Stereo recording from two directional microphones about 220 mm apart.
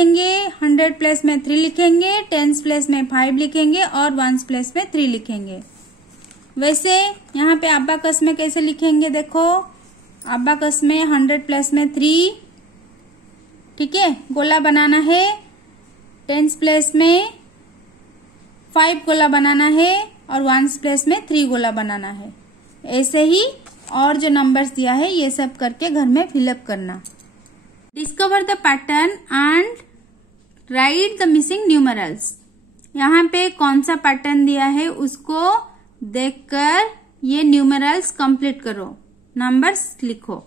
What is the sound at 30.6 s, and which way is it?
A woman's voice, 5° left (ahead or behind).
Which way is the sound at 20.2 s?
20° left (ahead or behind).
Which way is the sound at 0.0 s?
20° left (ahead or behind).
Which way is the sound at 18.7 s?
20° left (ahead or behind).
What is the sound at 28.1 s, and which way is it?
A woman's voice, 5° left (ahead or behind).